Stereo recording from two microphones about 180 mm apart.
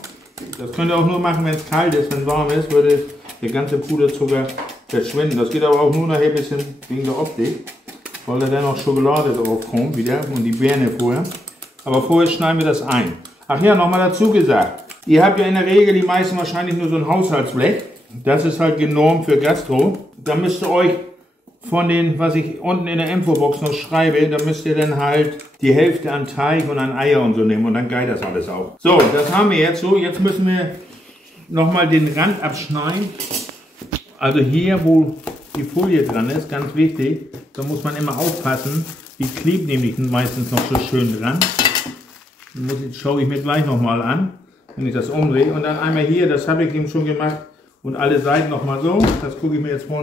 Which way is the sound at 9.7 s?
Centre (ahead or behind).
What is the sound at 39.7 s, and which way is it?
Speech, centre (ahead or behind).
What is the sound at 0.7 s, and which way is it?
Speech, centre (ahead or behind).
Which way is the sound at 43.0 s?
Centre (ahead or behind).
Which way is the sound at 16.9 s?
5° right (ahead or behind).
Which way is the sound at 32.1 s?
15° right (ahead or behind).